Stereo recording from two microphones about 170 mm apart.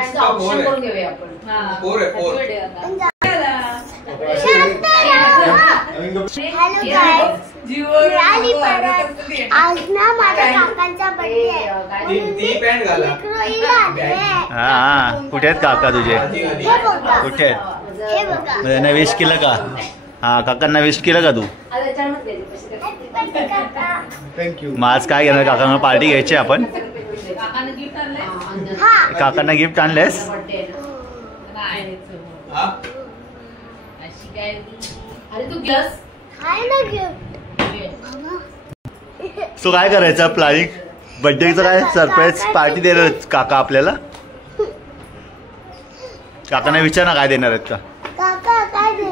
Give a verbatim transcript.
Option करून घेऊया आपण. हां फोर आहे फोर. हॅलो गाइस, आज ना माझ्या काकांचा बर्थडे आहे. ती पॅन्ट घाला. हां कुठे आहेत काका तुझे? कुठे आहेत? हे बघा. त्यांना विश केलं का? हां काकांना विश केलं का तू? थँक्यू. मग आज काय घेणार? काकांना पार्टी घ्यायची आपण. काकांना गिफ्ट आणलेस? सो काय करायचं प्लॅनिंग? बर्थडेचं काय सरप्राईज पार्टी देणार आहेत काका आपल्याला? काकांना विचार ना काय देणार आहेत का?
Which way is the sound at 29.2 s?
15° left (ahead or behind).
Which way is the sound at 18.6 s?
55° left (ahead or behind).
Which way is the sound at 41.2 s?
15° right (ahead or behind).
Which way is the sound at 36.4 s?
20° right (ahead or behind).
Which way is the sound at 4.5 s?
10° right (ahead or behind).